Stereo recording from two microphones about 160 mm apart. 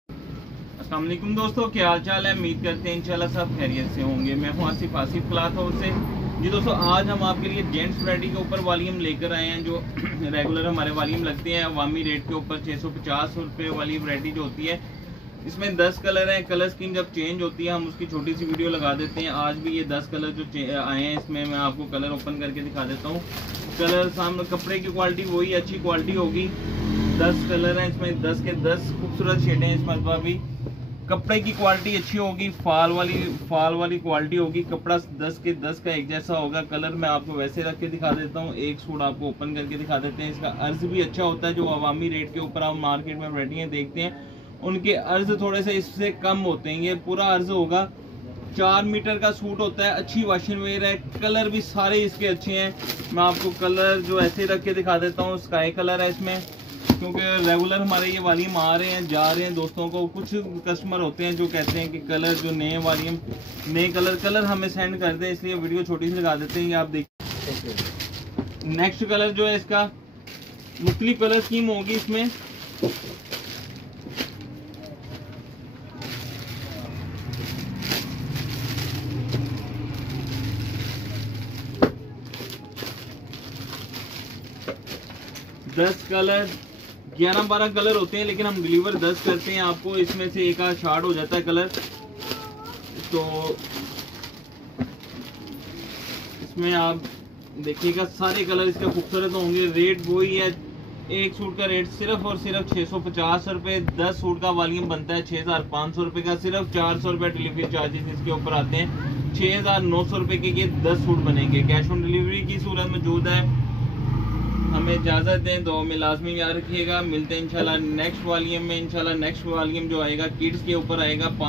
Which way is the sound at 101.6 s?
35° right (ahead or behind).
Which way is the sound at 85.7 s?
50° right (ahead or behind).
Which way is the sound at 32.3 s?
5° right (ahead or behind).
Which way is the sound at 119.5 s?
35° right (ahead or behind).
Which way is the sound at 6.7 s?
5° right (ahead or behind).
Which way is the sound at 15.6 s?
5° right (ahead or behind).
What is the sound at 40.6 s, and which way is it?
Speech, 35° right (ahead or behind).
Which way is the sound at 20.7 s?
5° right (ahead or behind).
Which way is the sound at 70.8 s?
40° right (ahead or behind).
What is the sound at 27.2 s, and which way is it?
A man's voice, 15° right (ahead or behind).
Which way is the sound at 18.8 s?
5° right (ahead or behind).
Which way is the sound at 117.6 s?
35° right (ahead or behind).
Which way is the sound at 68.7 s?
30° right (ahead or behind).